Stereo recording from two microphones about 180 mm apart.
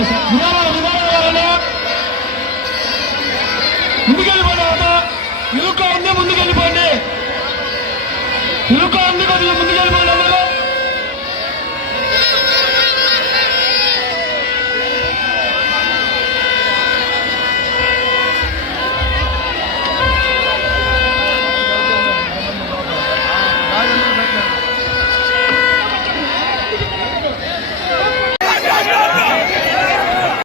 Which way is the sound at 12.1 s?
65° right (ahead or behind).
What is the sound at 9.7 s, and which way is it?
Music, 45° right (ahead or behind).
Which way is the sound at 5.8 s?
45° right (ahead or behind).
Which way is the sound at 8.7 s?
45° right (ahead or behind).